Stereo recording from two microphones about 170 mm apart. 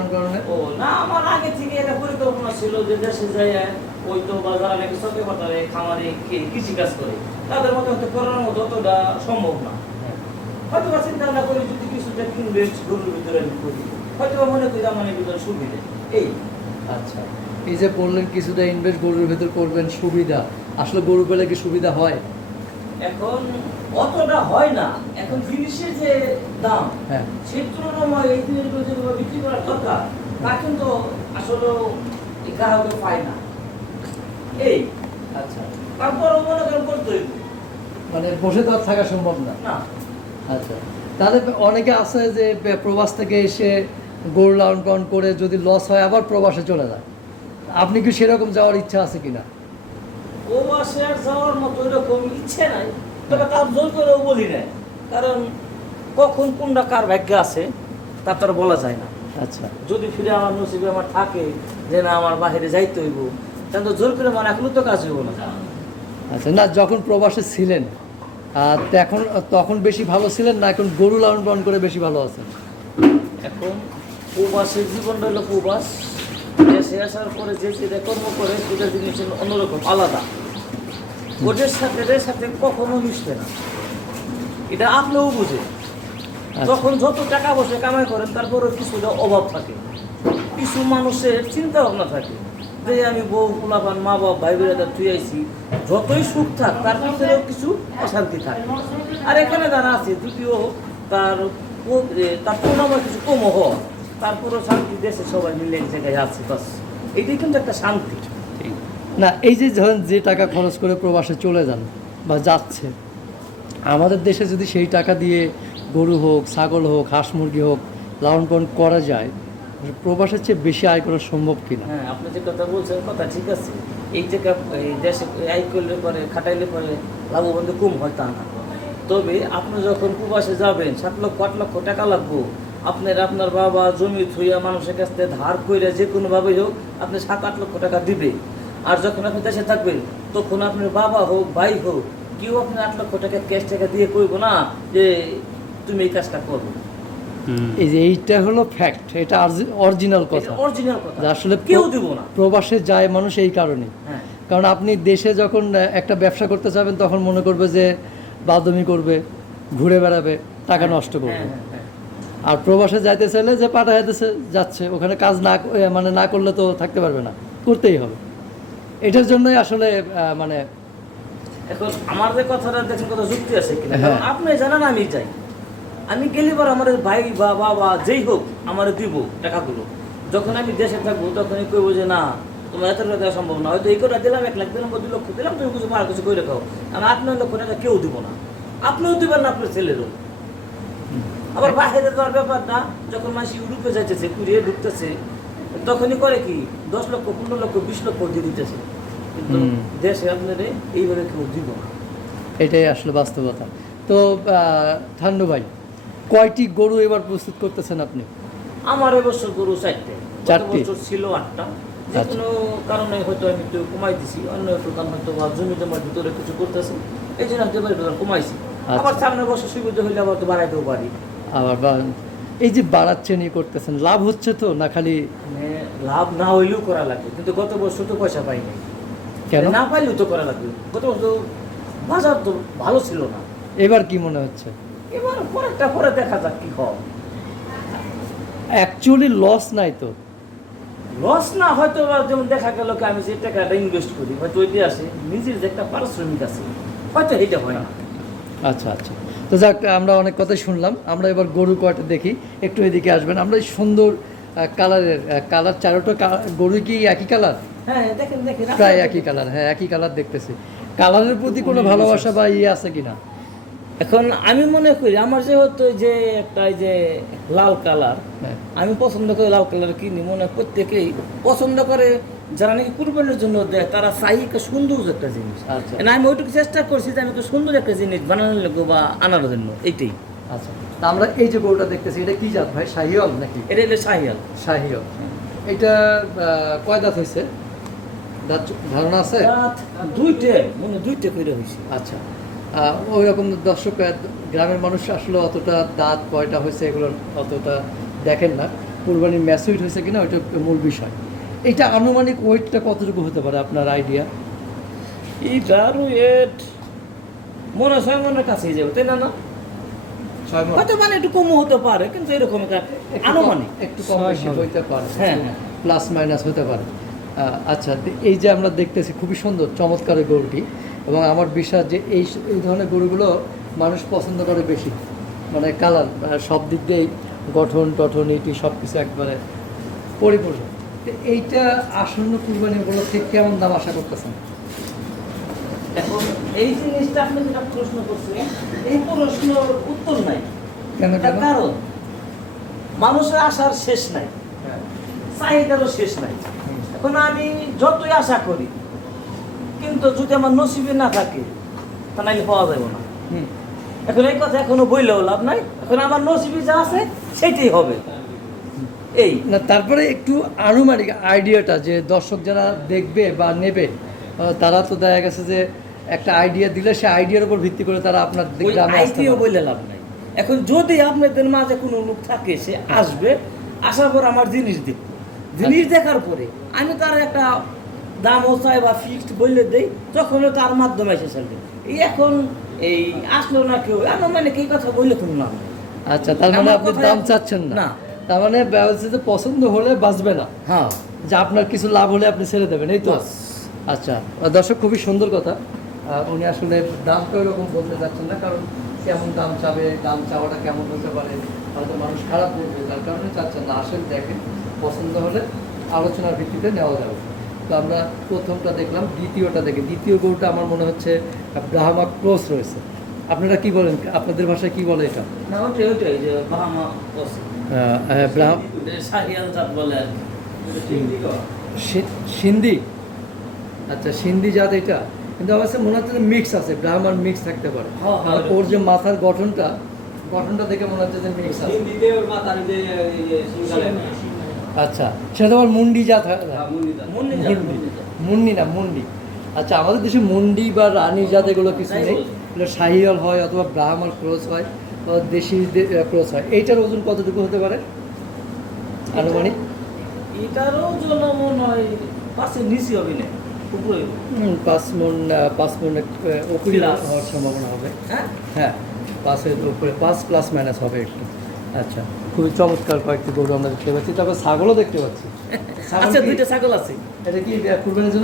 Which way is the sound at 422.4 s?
45° right (ahead or behind).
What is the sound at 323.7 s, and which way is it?
Speech, 65° left (ahead or behind).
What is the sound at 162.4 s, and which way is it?
A man's voice, 45° left (ahead or behind).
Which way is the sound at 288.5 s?
45° left (ahead or behind).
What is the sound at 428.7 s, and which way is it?
A man's voice, 55° right (ahead or behind).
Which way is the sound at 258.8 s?
55° left (ahead or behind).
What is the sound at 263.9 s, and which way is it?
A man's voice, 65° right (ahead or behind).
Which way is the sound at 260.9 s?
45° left (ahead or behind).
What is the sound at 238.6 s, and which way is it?
Speech, 40° left (ahead or behind).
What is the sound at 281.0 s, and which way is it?
Speech, 20° left (ahead or behind).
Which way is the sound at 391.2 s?
50° left (ahead or behind).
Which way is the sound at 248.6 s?
40° left (ahead or behind).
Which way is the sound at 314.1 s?
70° left (ahead or behind).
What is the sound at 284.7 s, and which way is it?
Speech, 15° left (ahead or behind).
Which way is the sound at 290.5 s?
65° right (ahead or behind).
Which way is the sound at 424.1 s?
65° right (ahead or behind).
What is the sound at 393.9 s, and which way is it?
Speech, 55° left (ahead or behind).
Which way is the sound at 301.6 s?
55° left (ahead or behind).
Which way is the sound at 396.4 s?
70° right (ahead or behind).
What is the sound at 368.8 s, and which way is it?
A woman's voice, 70° right (ahead or behind).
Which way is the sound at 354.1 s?
Centre (ahead or behind).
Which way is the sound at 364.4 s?
45° left (ahead or behind).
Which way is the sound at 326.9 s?
30° left (ahead or behind).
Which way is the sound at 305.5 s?
70° right (ahead or behind).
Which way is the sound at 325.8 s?
55° left (ahead or behind).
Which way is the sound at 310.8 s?
60° right (ahead or behind).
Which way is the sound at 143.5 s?
20° right (ahead or behind).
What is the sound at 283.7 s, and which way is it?
Speech, 60° right (ahead or behind).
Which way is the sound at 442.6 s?
45° right (ahead or behind).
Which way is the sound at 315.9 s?
55° left (ahead or behind).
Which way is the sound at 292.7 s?
55° left (ahead or behind).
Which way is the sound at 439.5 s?
40° right (ahead or behind).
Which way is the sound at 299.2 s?
45° left (ahead or behind).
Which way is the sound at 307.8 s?
65° right (ahead or behind).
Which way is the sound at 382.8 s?
65° right (ahead or behind).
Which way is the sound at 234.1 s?
45° left (ahead or behind).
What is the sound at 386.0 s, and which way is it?
Speech, 55° left (ahead or behind).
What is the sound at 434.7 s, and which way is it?
A man's voice, 50° right (ahead or behind).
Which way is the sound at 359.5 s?
70° left (ahead or behind).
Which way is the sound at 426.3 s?
70° right (ahead or behind).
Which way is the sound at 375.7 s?
75° right (ahead or behind).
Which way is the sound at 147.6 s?
45° left (ahead or behind).